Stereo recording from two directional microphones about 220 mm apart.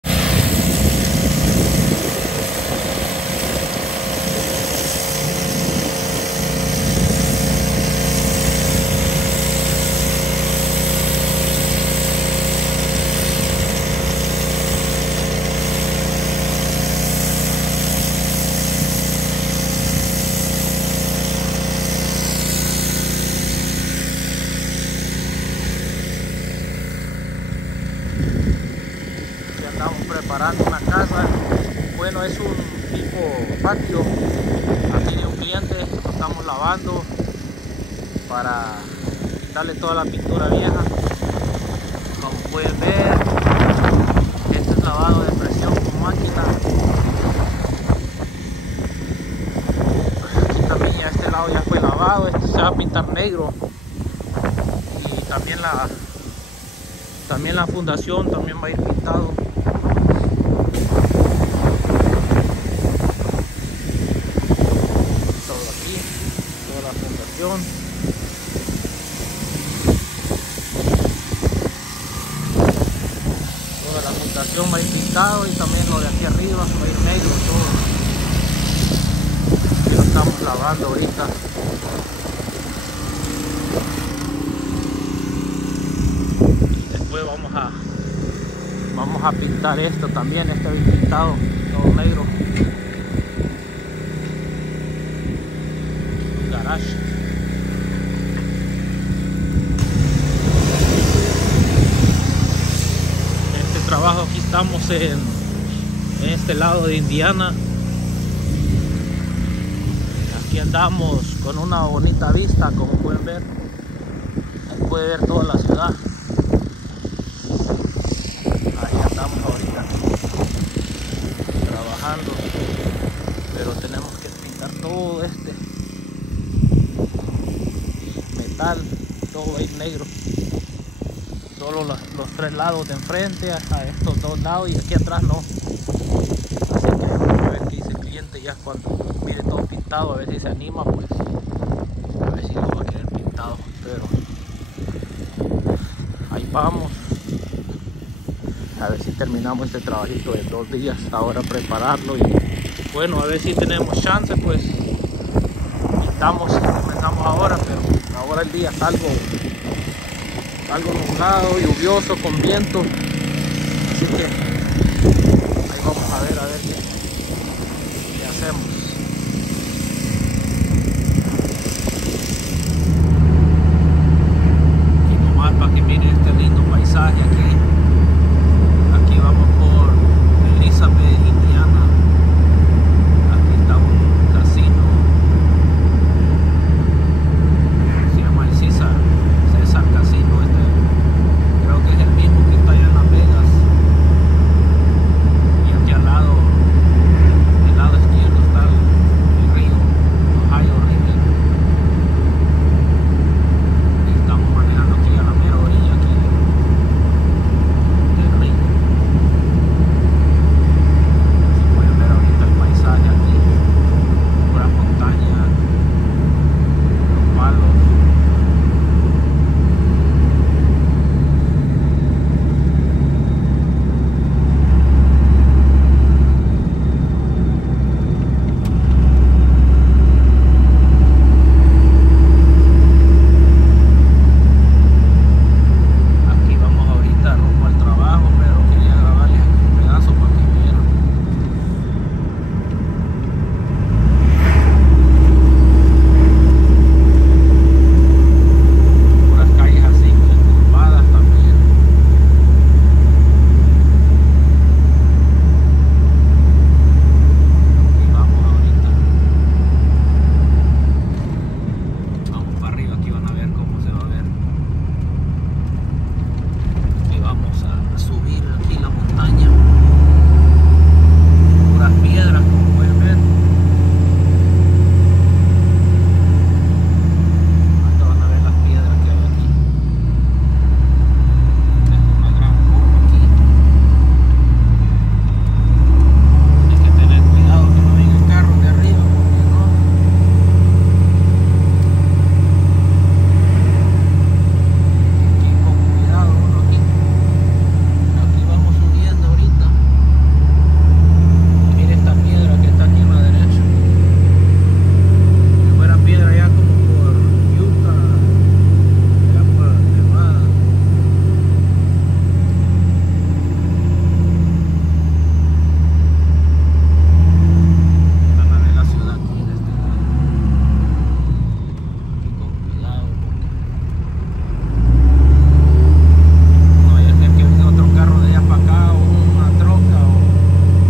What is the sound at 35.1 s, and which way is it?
Vehicle, 20° right (ahead or behind).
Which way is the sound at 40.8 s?
Centre (ahead or behind).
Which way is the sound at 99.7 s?
45° right (ahead or behind).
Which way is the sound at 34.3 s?
5° right (ahead or behind).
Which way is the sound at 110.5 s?
30° right (ahead or behind).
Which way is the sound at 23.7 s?
50° right (ahead or behind).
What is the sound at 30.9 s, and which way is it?
Vehicle, centre (ahead or behind).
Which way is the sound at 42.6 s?
15° right (ahead or behind).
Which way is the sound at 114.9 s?
15° right (ahead or behind).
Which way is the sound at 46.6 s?
Centre (ahead or behind).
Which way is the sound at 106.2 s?
30° right (ahead or behind).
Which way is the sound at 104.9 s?
25° right (ahead or behind).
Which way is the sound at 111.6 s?
15° right (ahead or behind).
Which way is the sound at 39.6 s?
15° right (ahead or behind).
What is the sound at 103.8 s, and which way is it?
Vehicle, 25° right (ahead or behind).